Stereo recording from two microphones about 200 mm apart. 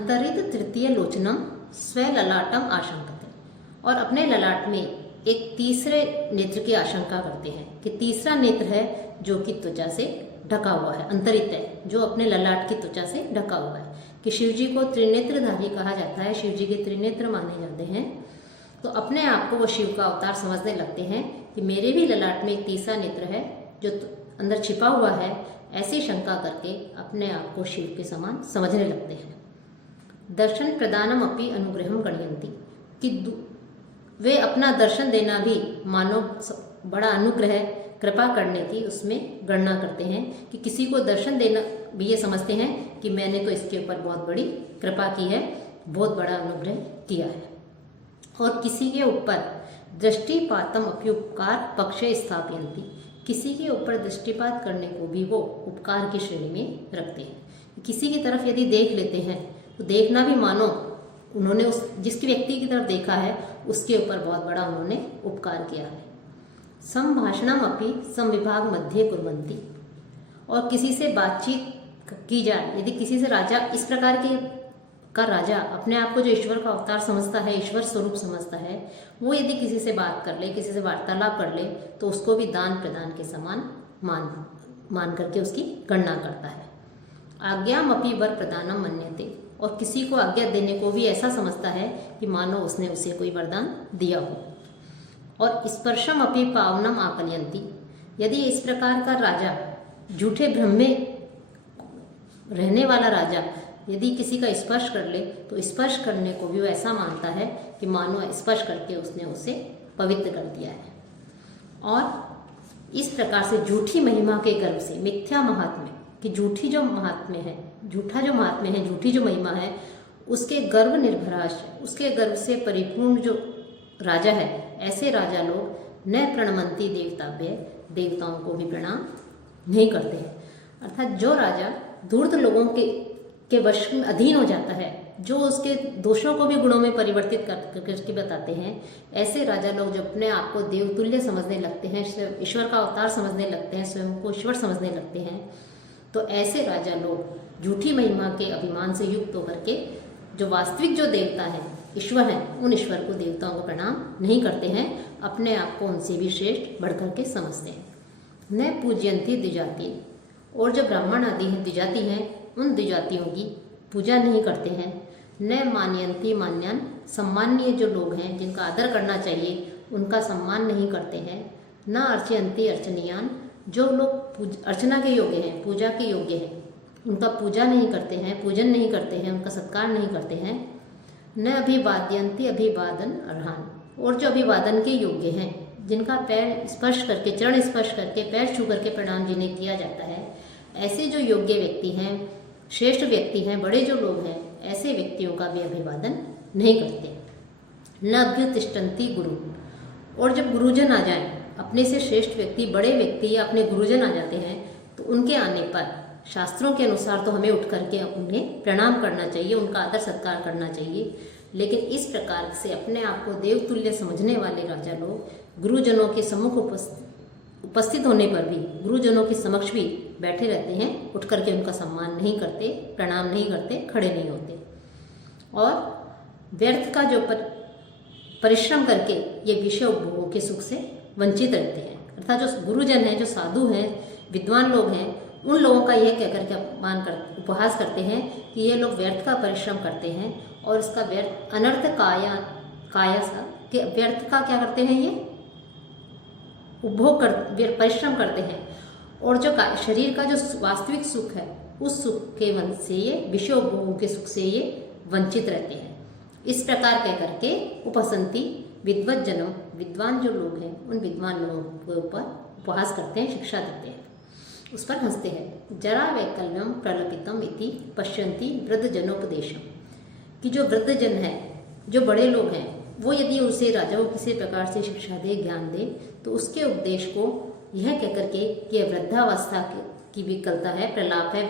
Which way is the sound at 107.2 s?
60° left (ahead or behind).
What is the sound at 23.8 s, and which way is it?
A woman's voice, 60° left (ahead or behind).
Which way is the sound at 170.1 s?
60° left (ahead or behind).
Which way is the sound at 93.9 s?
65° left (ahead or behind).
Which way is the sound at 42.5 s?
65° left (ahead or behind).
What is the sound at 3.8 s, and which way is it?
A woman's voice, 60° left (ahead or behind).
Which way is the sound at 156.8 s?
65° left (ahead or behind).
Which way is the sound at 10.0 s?
65° left (ahead or behind).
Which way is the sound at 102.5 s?
60° left (ahead or behind).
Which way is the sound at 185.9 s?
60° left (ahead or behind).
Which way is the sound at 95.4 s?
60° left (ahead or behind).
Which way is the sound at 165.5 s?
60° left (ahead or behind).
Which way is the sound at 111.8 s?
65° left (ahead or behind).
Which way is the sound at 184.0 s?
65° left (ahead or behind).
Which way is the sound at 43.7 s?
65° left (ahead or behind).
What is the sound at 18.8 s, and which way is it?
A woman's voice, 65° left (ahead or behind).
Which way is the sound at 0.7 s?
60° left (ahead or behind).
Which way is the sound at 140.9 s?
65° left (ahead or behind).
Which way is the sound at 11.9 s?
65° left (ahead or behind).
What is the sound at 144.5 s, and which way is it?
A woman's voice, 65° left (ahead or behind).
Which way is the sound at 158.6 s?
65° left (ahead or behind).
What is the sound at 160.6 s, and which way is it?
A woman's voice, 65° left (ahead or behind).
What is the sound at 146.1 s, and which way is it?
A woman's voice, 60° left (ahead or behind).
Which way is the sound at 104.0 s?
65° left (ahead or behind).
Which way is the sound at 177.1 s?
60° left (ahead or behind).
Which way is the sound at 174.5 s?
65° left (ahead or behind).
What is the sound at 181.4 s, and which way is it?
A woman's voice, 65° left (ahead or behind).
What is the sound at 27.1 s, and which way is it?
A woman's voice, 60° left (ahead or behind).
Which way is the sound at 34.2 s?
60° left (ahead or behind).